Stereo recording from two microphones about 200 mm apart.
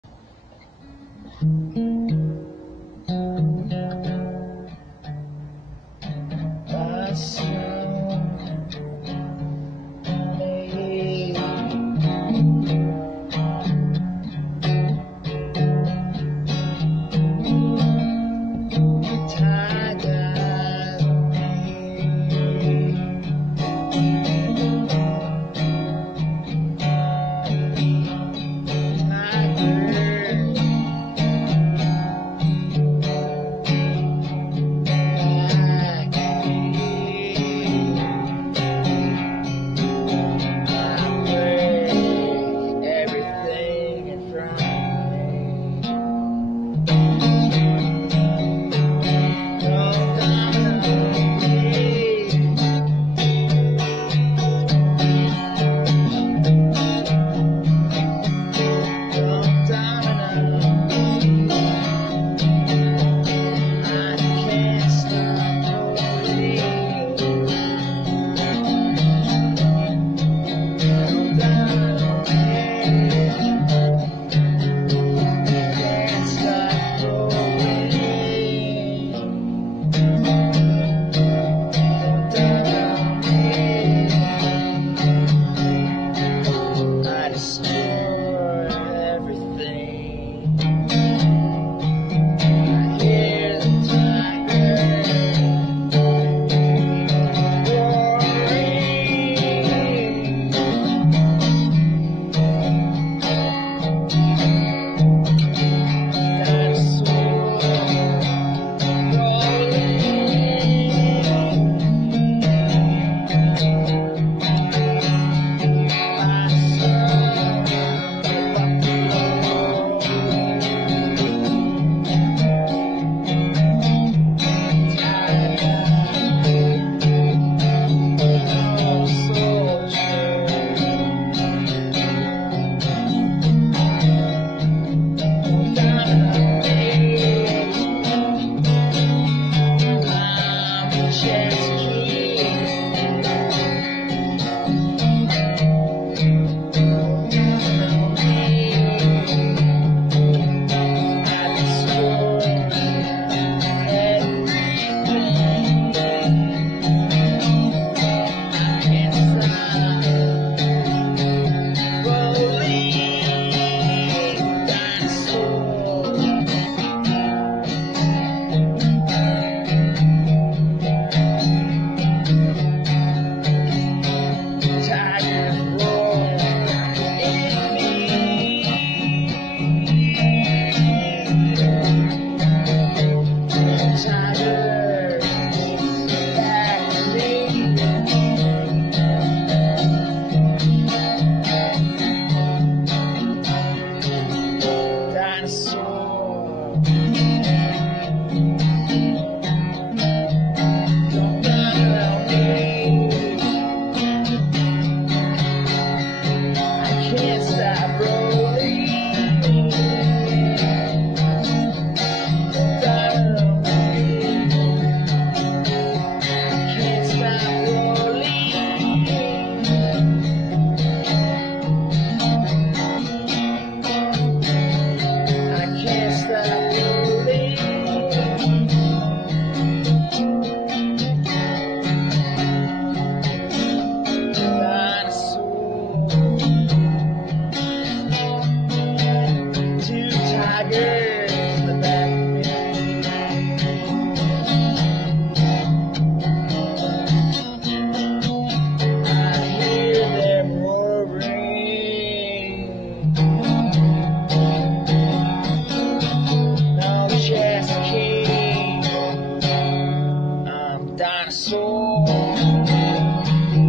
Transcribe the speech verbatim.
Dinosaur.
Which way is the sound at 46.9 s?
20° left (ahead or behind).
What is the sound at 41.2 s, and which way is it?
Music, 30° left (ahead or behind).